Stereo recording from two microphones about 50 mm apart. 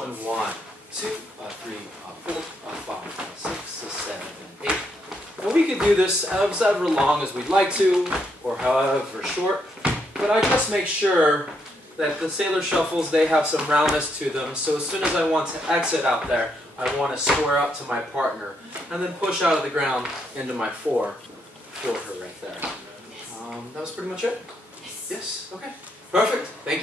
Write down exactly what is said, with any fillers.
one, two, uh, three, uh, four, uh, five, uh, six, uh, seven, and eight. And we could do this however long as we'd like to, or however short, but I just make sure that the Sailor Shuffles, they have some roundness to them, so as soon as I want to exit out there, I want to square up to my partner, and then push out of the ground into my four for her right there. Um, that was pretty much it? Yes. Yes? Okay. Perfect. Thank you.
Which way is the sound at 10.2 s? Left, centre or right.
Centre.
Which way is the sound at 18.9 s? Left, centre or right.
Centre.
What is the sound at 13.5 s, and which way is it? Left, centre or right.
Speech, centre.